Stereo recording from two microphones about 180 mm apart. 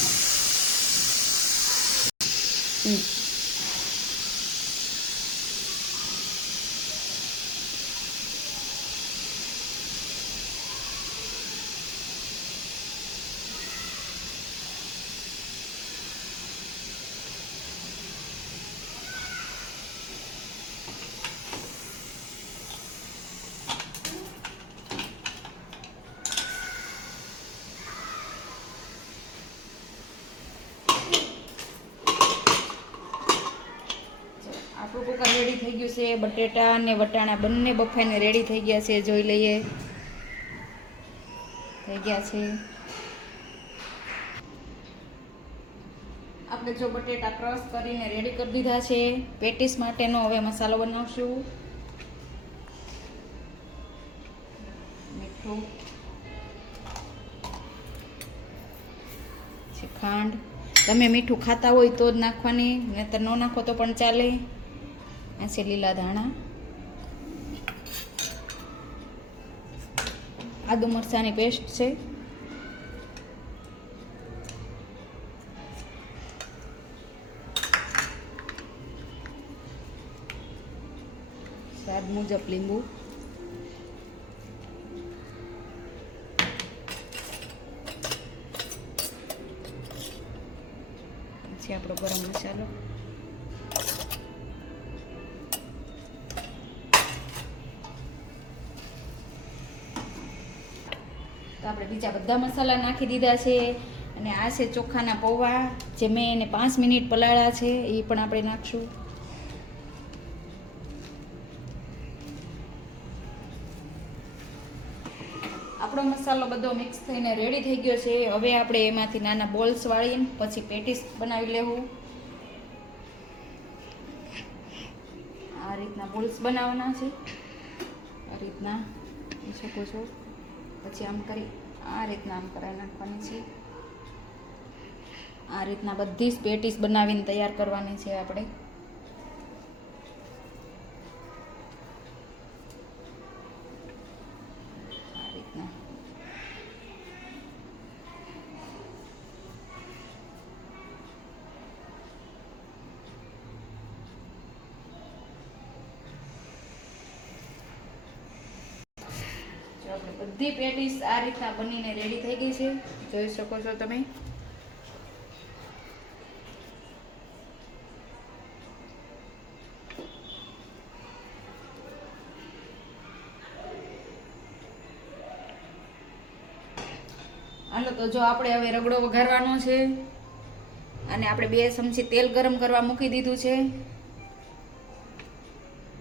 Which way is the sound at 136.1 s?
25° left (ahead or behind).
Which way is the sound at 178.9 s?
75° right (ahead or behind).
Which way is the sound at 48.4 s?
25° left (ahead or behind).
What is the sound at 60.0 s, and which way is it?
A woman's voice, 40° left (ahead or behind).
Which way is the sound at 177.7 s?
30° right (ahead or behind).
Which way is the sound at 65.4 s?
50° left (ahead or behind).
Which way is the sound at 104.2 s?
50° left (ahead or behind).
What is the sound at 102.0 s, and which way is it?
A woman's voice, 30° left (ahead or behind).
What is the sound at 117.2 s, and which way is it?
A woman's voice, 25° left (ahead or behind).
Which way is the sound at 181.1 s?
55° right (ahead or behind).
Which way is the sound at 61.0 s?
50° left (ahead or behind).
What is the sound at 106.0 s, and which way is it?
A woman's voice, 35° left (ahead or behind).